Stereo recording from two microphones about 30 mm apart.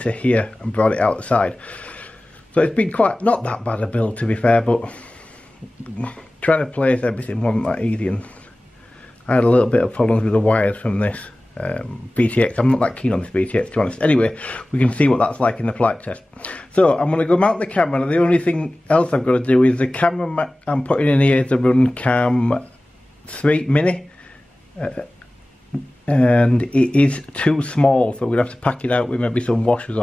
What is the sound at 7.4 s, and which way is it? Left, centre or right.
Speech, left.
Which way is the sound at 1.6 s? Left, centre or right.
Left.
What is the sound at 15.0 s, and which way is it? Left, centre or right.
A man's voice, left.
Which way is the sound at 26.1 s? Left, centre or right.
Left.